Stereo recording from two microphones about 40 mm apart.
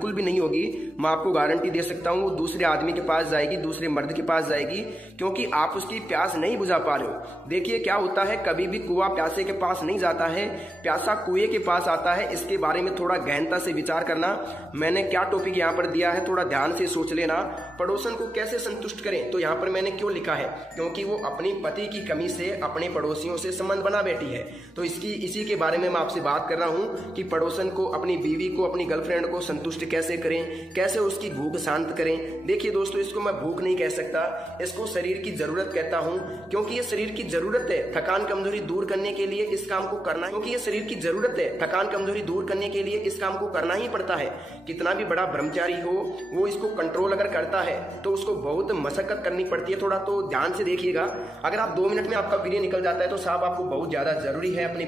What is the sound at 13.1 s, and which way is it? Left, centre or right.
A man's voice, left.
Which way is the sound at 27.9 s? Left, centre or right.
Centre.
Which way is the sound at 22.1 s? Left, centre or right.
Centre.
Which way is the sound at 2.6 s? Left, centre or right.
Left.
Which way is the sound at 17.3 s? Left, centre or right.
Centre.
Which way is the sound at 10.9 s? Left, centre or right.
Left.